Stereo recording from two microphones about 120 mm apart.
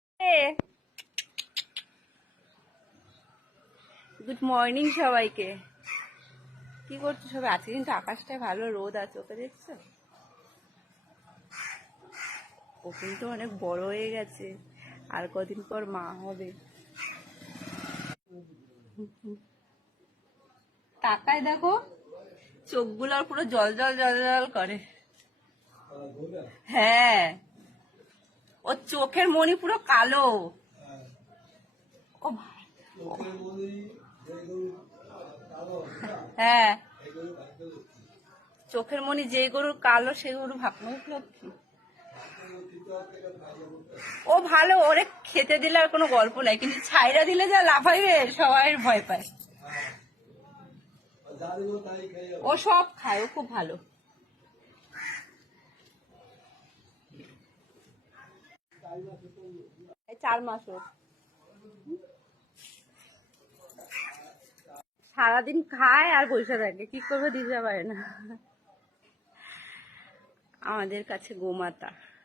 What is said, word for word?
Good morning সবাইকে। কি করছো সবাই? আজকে কিন্তু আকাশটায় ভালো রোদ আছে, ওকে দেখছো? ও কিন্তু অনেক বড় হয়ে গেছে, আর কদিন পর মা হবে। তাকায় দেখো, চোখগুলো পুরো জল জল জল জল করে। হ্যাঁ, ওর চোখের মনি পুরো কালো। ও হ্যাঁ, চোখের মনি যে গরুর কালো সে গরু ভাবনা লক্ষ্মী। ও ভালো, ওরে খেতে দিলে আর কোনো গল্প নাই, কিন্তু ছাইরা দিলে যা লাফাইবে সবাই ভয় পায়। ও সব খায়, ও খুব ভালো। চার মাস ওর। সারাদিন খায় আর বসে থাকে, কি করবে দিতে পারে না। আমাদের কাছে গোমাতা।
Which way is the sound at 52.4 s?
25° right (ahead or behind).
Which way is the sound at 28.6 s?
20° right (ahead or behind).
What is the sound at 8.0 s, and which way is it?
A woman's voice, 20° right (ahead or behind).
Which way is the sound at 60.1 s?
15° right (ahead or behind).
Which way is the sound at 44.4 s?
20° right (ahead or behind).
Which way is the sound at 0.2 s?
5° right (ahead or behind).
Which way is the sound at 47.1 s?
15° right (ahead or behind).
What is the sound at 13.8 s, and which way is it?
Speech, 15° right (ahead or behind).